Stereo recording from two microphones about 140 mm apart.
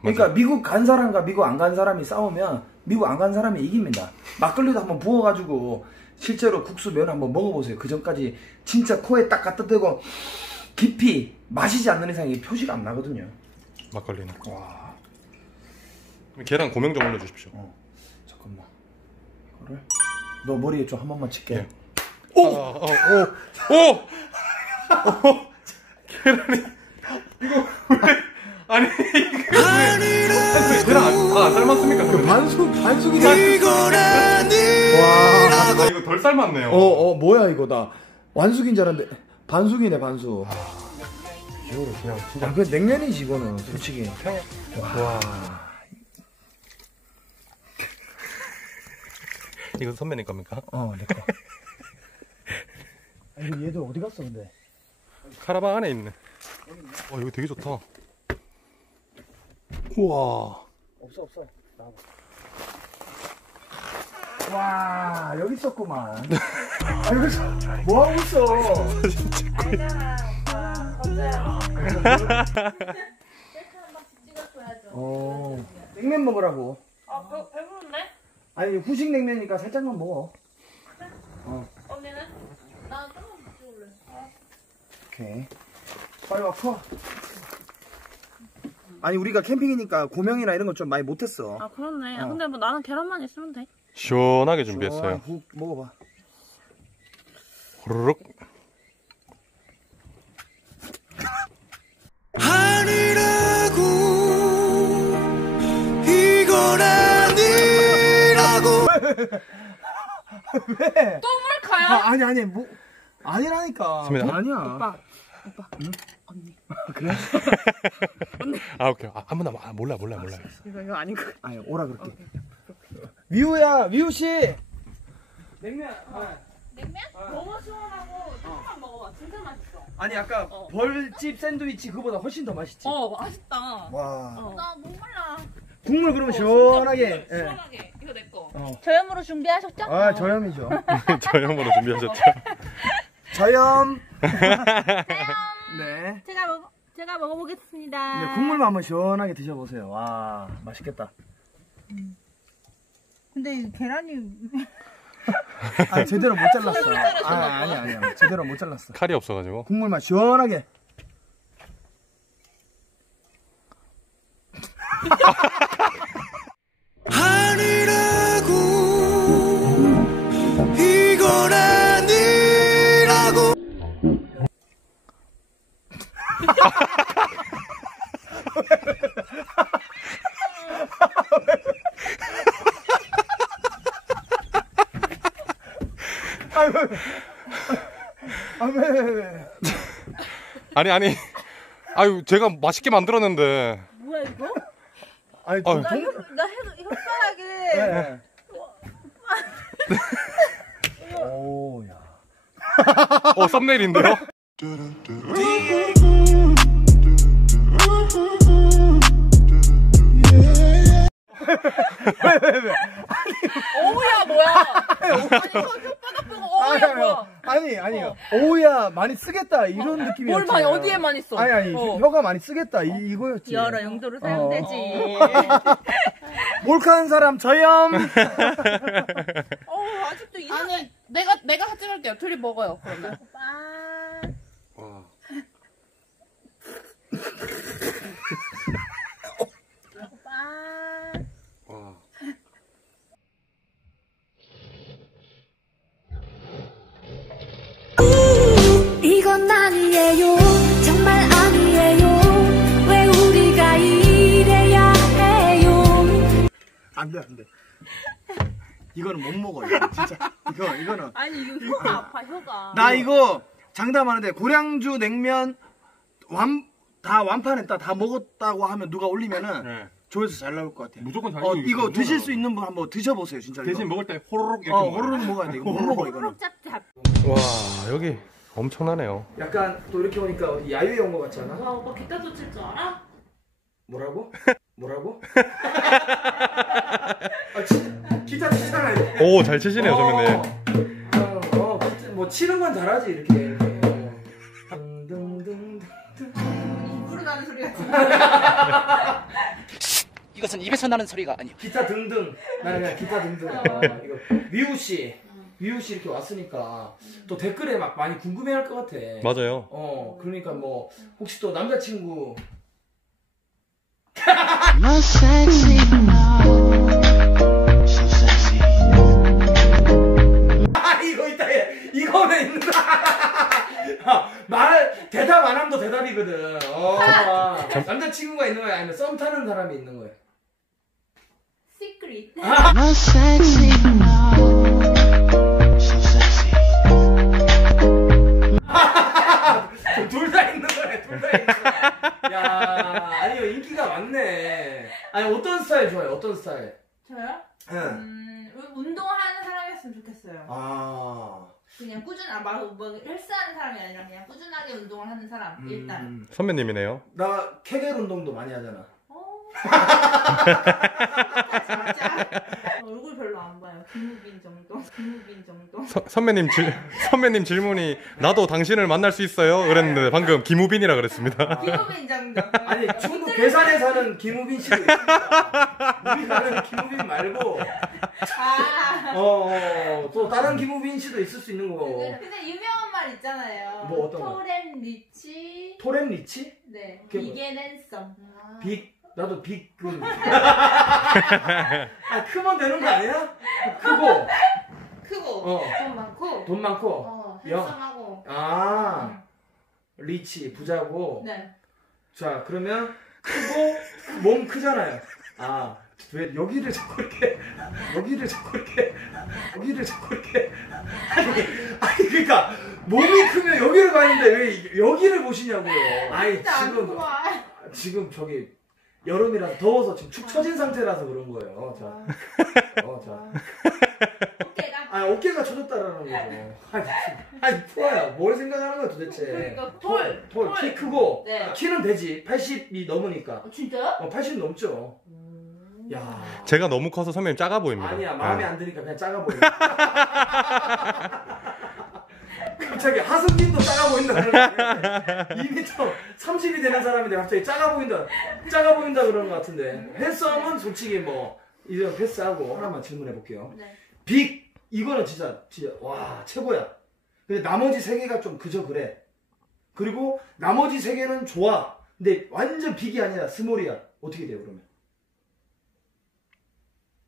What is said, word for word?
그러니까 맞아. 미국 간 사람과 미국 안 간 사람이 싸우면 미국 안 간 사람이 이깁니다. 막걸리도 한번 부어가지고 실제로 국수 면 한번 먹어보세요. 그 전까지 진짜 코에 딱 갖다 대고 깊이 마시지 않는 이상 이 표시가 안 나거든요. 막걸리는. 와. 계란 고명 좀 올려주십시오. 어. 잠깐만. 이거를 너 머리에 좀 한 번만 칠게. 네. 오! 아, 아, 오! 오! 오! 계란이 이거 왜? 아니 이거 왜? 계란 안, 아, 안 삶았습니까? 그 반숙 반숙이 돼. 와. 아, 이거 덜 삶았네요. 어, 어, 뭐야 이거 나 완숙인 줄 알았는데 반숙이네 반숙. 이거를 그냥 진짜. 아, 그 냉면이지 이거는 솔직히. 와. 와. 이건 선배님 겁니까? 어, 내 거. 아니, 얘도 어디 갔어 근데? 카라반 안에 있네. 어, 이거 되게 좋다. 우와. 없어 없어. 나와봐. 와, 여기 있었구만. 아, 여기서 뭐 하고 있어? 진짜 거의. 어, 냉면 먹으라고. 아, 배, 배부른데? 아니, 후식 냉면이니까 살짝만 먹어. 그래? 어. 언니는? 나 조금만 먹을래. 어. 오케이. 빨리 와, 커. 아니, 우리가 캠핑이니까 고명이나 이런 거 좀 많이 못했어. 아, 그렇네. 어. 근데 뭐 나는 계란만 있으면 돼. 시원하게 준비했어요. 후, 먹어봐. 호로록. 아니라고 이건 아니라고. 왜? 또 몰카야? 아, 아니 아니 뭐 아니라니까. 뭐, 아니야. 오빠 오빠 응? 언니. 그래? 언니. 아 오케이. 아, 한 번 더. 아, 몰라 몰라 몰라. 이거 이거 아닌 거. 아니 오라 그럴게. 위우야 위우 씨. 냉면. 어. 냉면? 어. 너무 시원하고 조금만 어. 먹어봐. 진짜 맛있어. 아니 아까 어. 벌집 샌드위치 그거보다 훨씬 더 맛있지? 어 맛있다. 와. 어. 나 목말라. 국물 그러면 어, 시원하게. 예. 시원하게. 이거 내 거. 어. 저염으로 준비하셨죠? 아 어. 저염이죠. 저염으로 준비하셨죠? 저염. 네. 제가 먹 제가 먹어보겠습니다. 네, 국물만 한번 시원하게 드셔보세요. 와 맛있겠다. 음. 근데 계란이 아 제대로 못 잘랐어. 아 아니 아니 아니 제대로 못 잘랐어. 칼이 없어가지고. 국물만 시원하게. 아니라고 이건 아니라고. 아, 왜, 왜, 왜. 아니, 아니. 아유, 제가 맛있게 만들었는데. 뭐야, 이거? 아니, 나, 동... 나 해도, 혓바닥에. 네. 오, 야. 어, 썸네일인데요? 왜, 왜, 왜? 오우야 뭐야? 아니 혓바닥 보고 오우야 뭐야? 아니 아니 어. 오우야 많이 쓰겠다 이런 어. 느낌이었지. 뭘 많이 어디에 많이 써? 아니 아니 어. 혀가 많이 쓰겠다 이, 이거였지. 여러 용도로 사용되지. 어. 몰카한 사람 저염. 어 아직도 이상해. 아니 내가 내가 하증할게요. 둘이 먹어요. 그러면. 와. 이건 아니에요, 정말 아니에요. 왜 우리가 이래야 해요? 안 돼, 안 돼. 이거는 못 먹어요, 진짜. 이거, 이거는. 아니, 이거 혀가 이거, 아파, 혀가. 나 이거 장담하는데, 고량주 냉면 완, 다 완판했다, 다 먹었다고 하면 누가 올리면은 네. 조회수 잘 나올 것 같아. 무조건 잘 나올 것 같아. 어, 이거 드실 수 있는 분 한번 드셔보세요, 진짜. 대신 이거. 먹을 때 호로록 이렇게. 어, 호로록 먹어야 돼. 이거 못 먹어, 이거는. 짭짭. 와, 여기 엄청나네요. 약간 또 이렇게 오니까 어디 야유회 온 것 같지 않아? 와, 오빠 기타도 칠 줄 알아? 뭐라고? 뭐라고? 아, 치, 기타 치잖아요. 오, 잘 치시네요, 선배님. 어, 어, 뭐 치는 건 잘하지, 이렇게. 불어 나는 소리가. 이것은 입에서 나는 소리가 아니야. 기타 등등. 나는 그냥 기타 등등. 어, 이거 미우 씨, 미우 씨 이렇게 왔으니까 또 댓글에 막 많이 궁금해할 것 같아. 맞아요. 어, 그러니까 뭐 혹시 또 남자친구. No sexy, no. So sexy. 아, 이거 있다. 이거는 있는다. 말 대답 안 함도 대답이거든. 어. 남자친구가 있는 거야, 아니면 썸 타는 사람이 있는 거야? Secret. No sexy, no. So sexy. 둘 다 있는 거네, 둘 다 있는 거야. 야, 아니 이거 인기가 많네. 아니 어떤 스타일 좋아해요? 어떤 스타일? 저요? 네. 음, 운동하는 사람이었으면 좋겠어요. 아. 그냥 꾸준, 아, 막, 뭐, 헬스하는 사람이 아니라 그냥 꾸준하게 운동을 하는 사람, 음, 일단. 선배님이네요. 나 케겔 운동도 많이 하잖아. 어. 진짜. 얼굴 별로 안 봐요. 김우빈 정도. 김우빈 정도. 서, 선배님 질, 선배님 질문이 나도 당신을 만날 수 있어요? 그랬는데 방금 김우빈이라 그랬습니다. 김우빈 정도. 아니, 충북 괴산에 사는 김우빈 씨도 있습니다. 우리가 김우빈 말고. 아. 어, 어, 또 다른 김우빈 씨도 있을 수 있는 거고. 근데 유명한 말 있잖아요. 뭐 어떤 거? 토렌 리치. 토렌 리치? 네. 빅앤 앤썸. 빅. 나도 빅. 그. 아, 크면 되는 거 아니야? 크고. 크고. 어. 돈 많고. 돈 많고. 어, 핸섬하고. 아. 응. 리치, 부자고. 네. 자, 그러면 크고 몸 크잖아요. 아. 왜 여기를 자꾸 이렇게 여기를 자꾸 이렇게 여기를 자꾸 이렇게 아니 아니 그러니까 몸이 크면 여기를 가는데 왜 여기를 보시냐고요. 아니 지금 지금 저기 여름이라서 더워서 지금 축 처진 상태라서 그런 거예요. 어, 자, 어, 자. 어깨가 아 어깨가 처졌다라는 거죠. 아니 아니 푸아야 뭘 생각하는 거야 도대체. 그러니까 톨 톨 키 크고 네. 키는 되지 팔십이 넘으니까. 어, 진짜요? 어 팔십 넘죠. 야. 제가 너무 커서 선배님 작아 보입니다. 아니야 마음에 네. 안 드니까 그냥 작아 보여. 갑자기 하승진도 작아 보인다 그러는 이 미터 삼십이 되는 사람인데 갑자기 작아 보인다 작아 보인다 그러는 것 같은데. 핸섬은 솔직히 뭐 이제 패스하고 하나만 질문해 볼게요. 네. 빅 이거는 진짜 진짜 와 최고야. 근데 나머지 세 개가 좀 그저 그래. 그리고 나머지 세 개는 좋아. 근데 완전 빅이 아니라 스몰이야. 어떻게 돼요 그러면?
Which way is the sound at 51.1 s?
5° right (ahead or behind).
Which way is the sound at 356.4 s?
10° left (ahead or behind).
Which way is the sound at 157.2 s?
25° right (ahead or behind).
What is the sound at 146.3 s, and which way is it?
A woman's voice, 15° left (ahead or behind).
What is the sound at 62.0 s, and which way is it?
Walk, 15° right (ahead or behind).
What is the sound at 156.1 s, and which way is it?
Speech, 25° right (ahead or behind).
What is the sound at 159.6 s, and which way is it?
Speech, 25° right (ahead or behind).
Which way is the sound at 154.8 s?
Centre (ahead or behind).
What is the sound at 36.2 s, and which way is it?
Speech, 5° right (ahead or behind).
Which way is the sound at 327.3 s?
10° left (ahead or behind).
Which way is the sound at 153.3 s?
20° left (ahead or behind).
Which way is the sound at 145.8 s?
15° right (ahead or behind).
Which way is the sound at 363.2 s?
25° left (ahead or behind).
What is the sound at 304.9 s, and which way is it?
Speech, 5° right (ahead or behind).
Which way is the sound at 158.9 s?
Centre (ahead or behind).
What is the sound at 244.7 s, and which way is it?
Vehicle, 40° left (ahead or behind).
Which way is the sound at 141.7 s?
10° left (ahead or behind).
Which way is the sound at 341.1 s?
5° left (ahead or behind).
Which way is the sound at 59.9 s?
20° left (ahead or behind).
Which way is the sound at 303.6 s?
5° left (ahead or behind).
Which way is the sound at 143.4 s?
20° right (ahead or behind).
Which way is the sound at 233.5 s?
25° left (ahead or behind).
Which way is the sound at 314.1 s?
Centre (ahead or behind).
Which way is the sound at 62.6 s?
15° right (ahead or behind).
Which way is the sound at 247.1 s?
90° left.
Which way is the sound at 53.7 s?
5° left (ahead or behind).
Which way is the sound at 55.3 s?
10° right (ahead or behind).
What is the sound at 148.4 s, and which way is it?
Speech, 15° right (ahead or behind).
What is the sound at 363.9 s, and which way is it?
Speech, centre (ahead or behind).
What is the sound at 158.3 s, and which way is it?
Speech, 20° right (ahead or behind).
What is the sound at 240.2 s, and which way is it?
Child singing, 25° left (ahead or behind).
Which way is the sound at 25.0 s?
20° right (ahead or behind).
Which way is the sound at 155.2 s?
20° left (ahead or behind).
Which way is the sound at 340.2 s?
5° right (ahead or behind).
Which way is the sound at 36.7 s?
35° left (ahead or behind).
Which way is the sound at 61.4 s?
90° left.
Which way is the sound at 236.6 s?
15° left (ahead or behind).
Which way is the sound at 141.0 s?
10° left (ahead or behind).